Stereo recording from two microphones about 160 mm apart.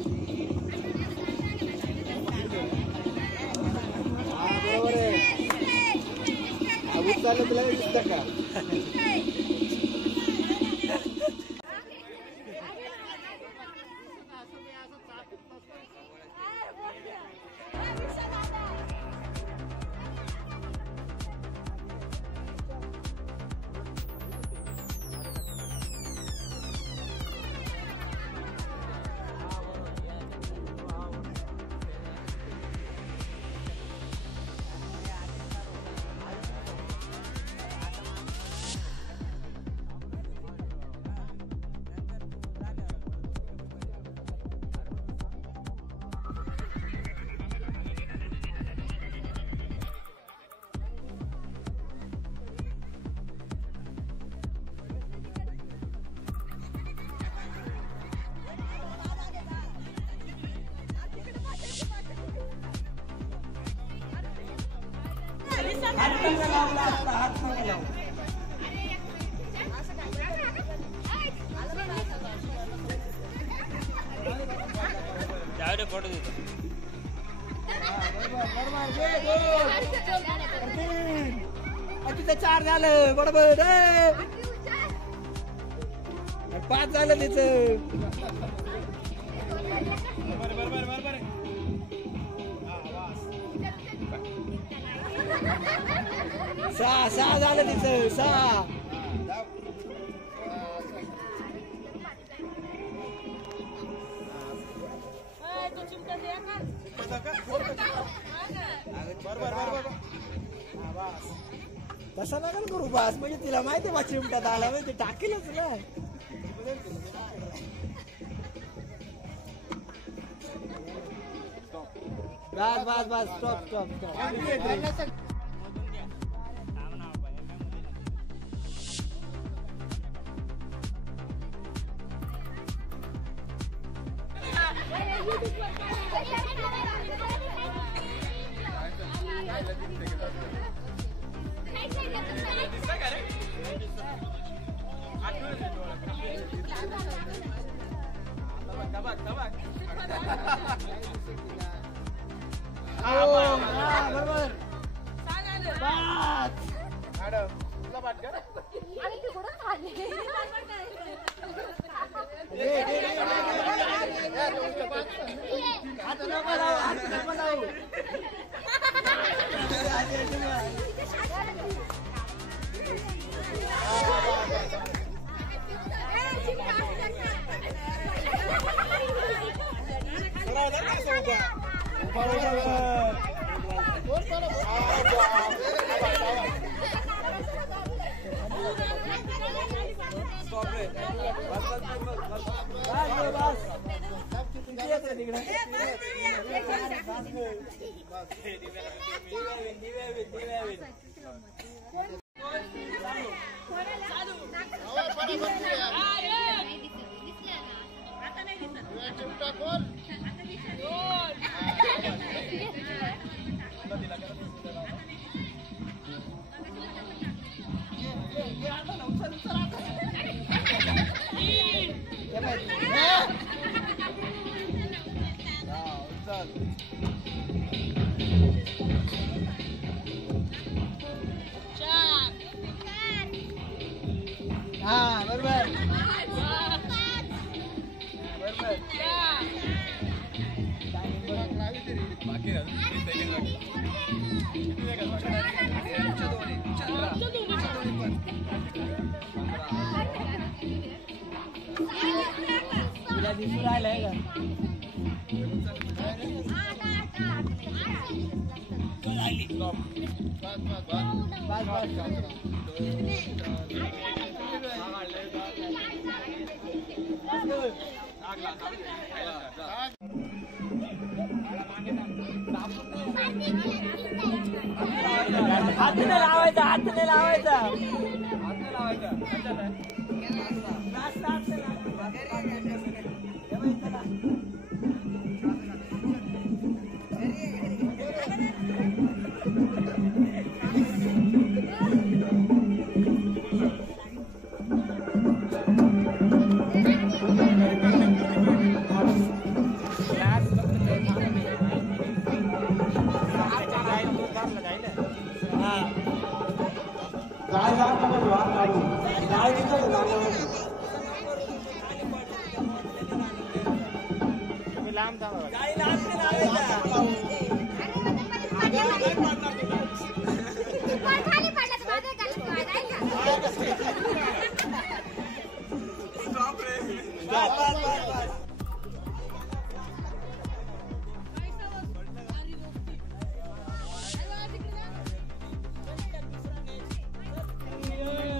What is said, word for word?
चाललं तुला दिसतं का? फोटो देतो चार झालं बरोबर पाच झालं त्याच सहा सहा झालं तिचं सहा तसा नका करू बास म्हणजे तिला माहिती आहे चिमटात आला म्हणजे टाकेलच ना बस बस बस स्टॉप स्टॉप स्टॉप बरोबर Ah, beraber. Beraber. Bila disuruh laga. Bas bas bas bas bas. हाथ ने लावायचा हाथ ने लावायचा हाथ ने लावायचा रास रास से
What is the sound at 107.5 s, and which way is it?
Chatter, 40° right (ahead or behind).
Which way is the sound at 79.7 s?
30° right (ahead or behind).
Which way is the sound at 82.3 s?
65° left (ahead or behind).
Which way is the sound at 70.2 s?
50° right (ahead or behind).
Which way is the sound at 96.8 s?
70° left (ahead or behind).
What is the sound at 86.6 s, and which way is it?
Speech, 70° left (ahead or behind).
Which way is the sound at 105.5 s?
30° right (ahead or behind).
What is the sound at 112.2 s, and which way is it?
Speech, 45° left (ahead or behind).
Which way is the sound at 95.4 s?
25° right (ahead or behind).